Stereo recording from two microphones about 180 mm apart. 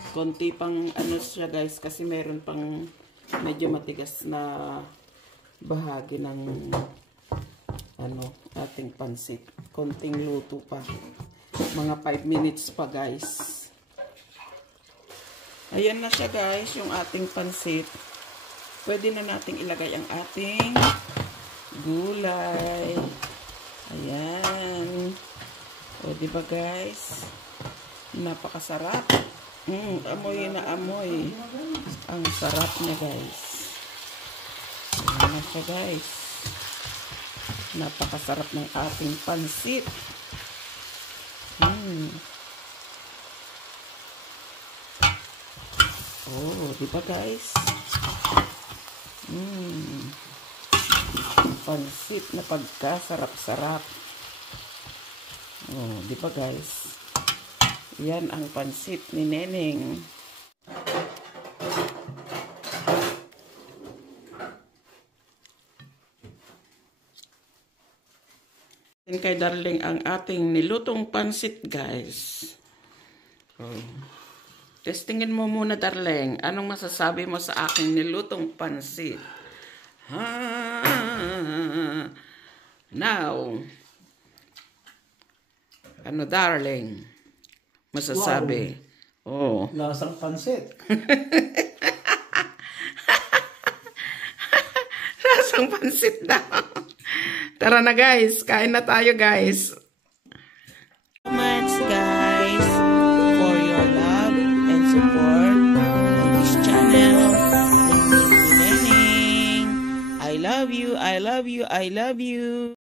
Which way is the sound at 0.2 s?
35° left (ahead or behind).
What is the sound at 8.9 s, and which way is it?
Speech, 20° left (ahead or behind).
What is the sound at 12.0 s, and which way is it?
Speech, 20° left (ahead or behind).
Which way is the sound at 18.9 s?
35° left (ahead or behind).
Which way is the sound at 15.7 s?
35° left (ahead or behind).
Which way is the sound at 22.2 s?
30° left (ahead or behind).